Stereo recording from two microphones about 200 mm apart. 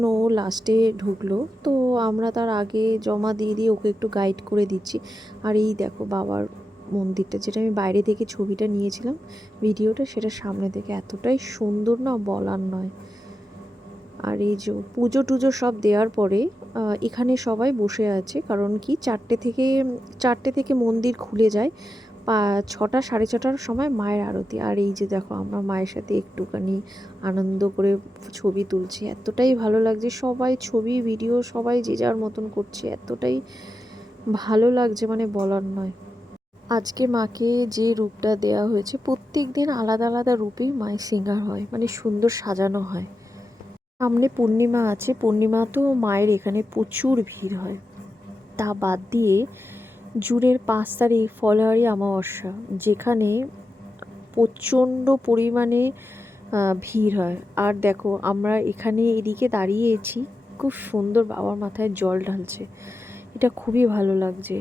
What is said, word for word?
ও লাস্টে ঢুকলো, তো আমরা তার আগে জমা দিয়ে দিয়ে ওকে একটু গাইড করে দিচ্ছি। আর এই দেখো বাবার মন্দিরটা, যেটা আমি বাইরে থেকে ছবিটা নিয়েছিলাম ভিডিওটা, সেটা সামনে থেকে এতটাই সুন্দর না বলার নয়। আর এই যে পুজো টুজো সব দেওয়ার পরে এখানে সবাই বসে আছে, কারণ কি চারটে থেকে চারটে থেকে মন্দির খুলে যায়, ছটা সাড়ে ছটার সময় মায়ের আরতি। আর এই যে দেখো আমরা মায়ের সাথে একটুখানি আনন্দ করে ছবি তুলছি, এতটাই ভালো লাগছে। সবাই ছবি ভিডিও সবাই যে যার মতন করছে, এতটাই ভালো লাগছে মানে বলার নয়। আজকে মাকে যে রূপটা দেওয়া হয়েছে, প্রত্যেক দিন আলাদা আলাদা রূপেই মায়ের সিঙ্গার হয়, মানে সুন্দর সাজানো হয়। সামনে পূর্ণিমা আছে, পূর্ণিমা তো মায়ের এখানে প্রচুর ভিড় হয়। তা বাদ দিয়ে জুনের পাঁচ তারিখ ফলহারি অমাবস্যা, যেখানে প্রচণ্ড পরিমাণে ভিড় হয়। আর দেখো আমরা এখানে এদিকে দাঁড়িয়েছি, খুব সুন্দর বাবার মাথায় জল ঢালছে, এটা খুবই ভালো লাগছে।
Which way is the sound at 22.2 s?
20° right (ahead or behind).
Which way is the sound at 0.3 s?
20° right (ahead or behind).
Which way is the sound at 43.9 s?
15° right (ahead or behind).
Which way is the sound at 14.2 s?
15° right (ahead or behind).